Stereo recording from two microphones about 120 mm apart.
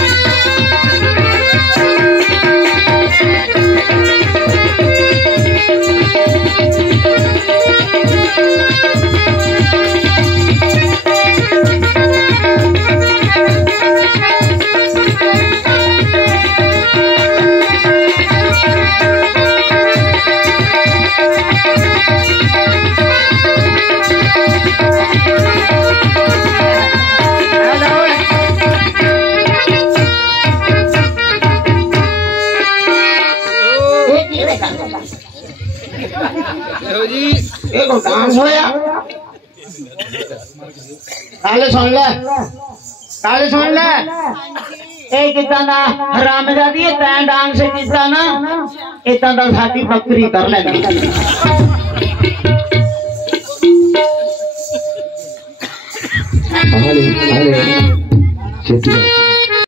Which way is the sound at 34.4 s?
40° right (ahead or behind).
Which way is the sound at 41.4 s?
55° right (ahead or behind).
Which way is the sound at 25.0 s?
10° right (ahead or behind).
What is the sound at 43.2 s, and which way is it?
A man's voice, 25° right (ahead or behind).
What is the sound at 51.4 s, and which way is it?
Music, 40° right (ahead or behind).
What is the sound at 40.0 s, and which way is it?
A man's voice, 50° right (ahead or behind).